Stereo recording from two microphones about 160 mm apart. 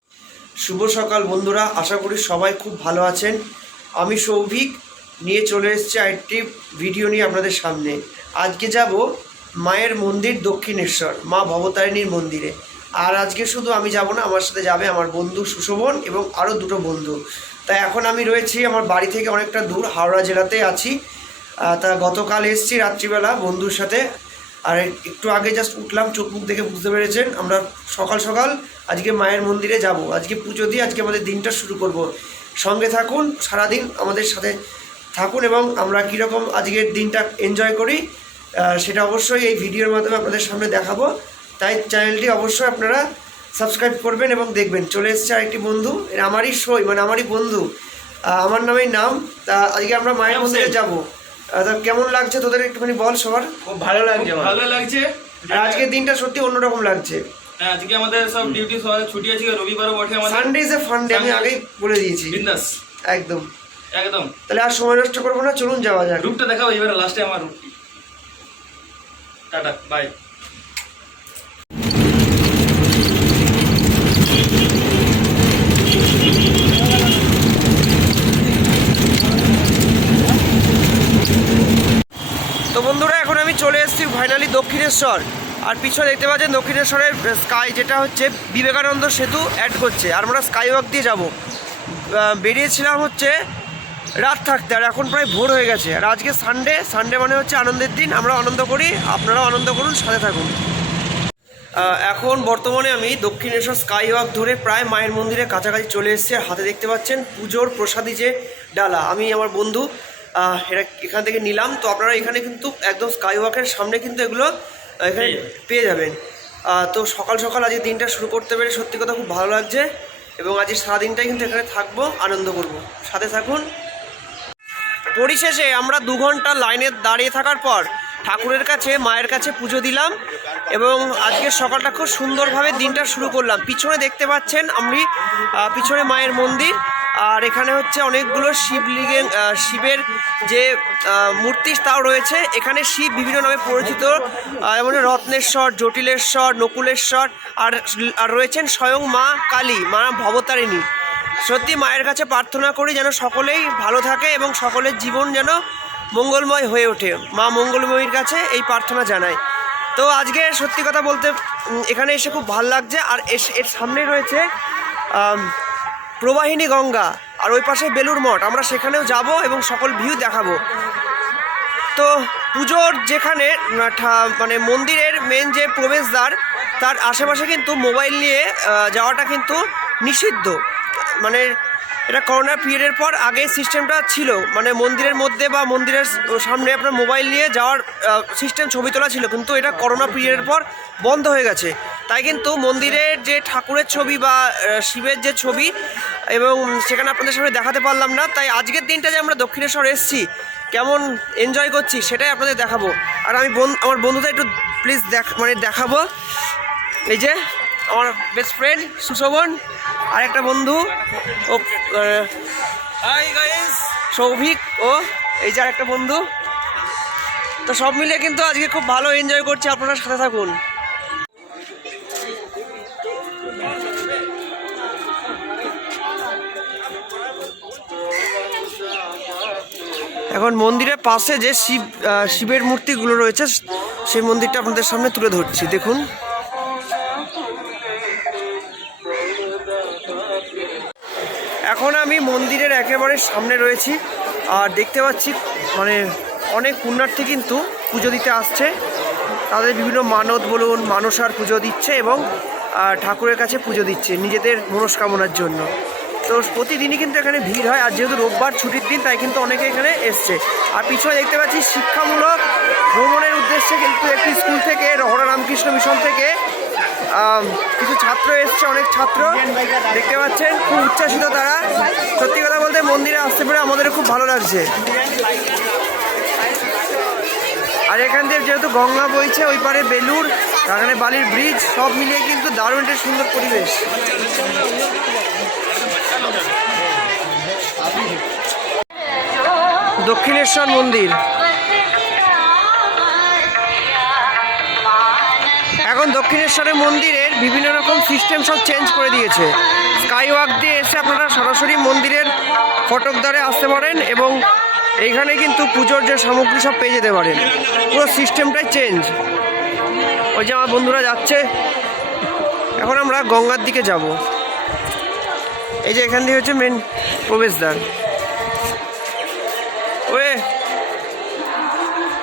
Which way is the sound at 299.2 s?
20° left (ahead or behind).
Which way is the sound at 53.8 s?
30° left (ahead or behind).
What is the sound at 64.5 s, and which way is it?
Speech, centre (ahead or behind).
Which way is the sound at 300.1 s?
10° left (ahead or behind).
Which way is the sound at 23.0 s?
Centre (ahead or behind).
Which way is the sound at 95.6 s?
5° right (ahead or behind).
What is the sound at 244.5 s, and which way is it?
Speech, 10° left (ahead or behind).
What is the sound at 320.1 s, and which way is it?
Music, 15° left (ahead or behind).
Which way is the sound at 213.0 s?
25° left (ahead or behind).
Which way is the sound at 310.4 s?
10° left (ahead or behind).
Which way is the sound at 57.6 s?
10° left (ahead or behind).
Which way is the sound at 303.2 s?
15° left (ahead or behind).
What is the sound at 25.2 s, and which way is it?
A man's voice, centre (ahead or behind).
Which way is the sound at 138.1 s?
Centre (ahead or behind).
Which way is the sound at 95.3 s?
20° right (ahead or behind).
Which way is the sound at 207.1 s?
5° left (ahead or behind).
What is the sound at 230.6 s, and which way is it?
A man's voice, 10° left (ahead or behind).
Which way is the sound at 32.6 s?
5° right (ahead or behind).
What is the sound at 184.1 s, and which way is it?
A man's voice, 5° left (ahead or behind).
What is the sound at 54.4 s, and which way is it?
A man's voice, 15° left (ahead or behind).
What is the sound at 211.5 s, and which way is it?
Music, 5° right (ahead or behind).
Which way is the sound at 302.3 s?
35° left (ahead or behind).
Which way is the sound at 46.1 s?
Centre (ahead or behind).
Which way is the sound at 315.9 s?
20° left (ahead or behind).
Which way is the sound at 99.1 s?
25° right (ahead or behind).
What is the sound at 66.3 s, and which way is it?
A man's voice, 20° left (ahead or behind).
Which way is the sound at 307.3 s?
65° left (ahead or behind).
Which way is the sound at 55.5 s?
5° right (ahead or behind).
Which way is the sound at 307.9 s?
20° left (ahead or behind).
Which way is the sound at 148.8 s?
5° left (ahead or behind).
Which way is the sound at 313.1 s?
20° left (ahead or behind).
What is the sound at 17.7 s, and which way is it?
A man's voice, centre (ahead or behind).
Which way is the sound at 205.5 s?
Centre (ahead or behind).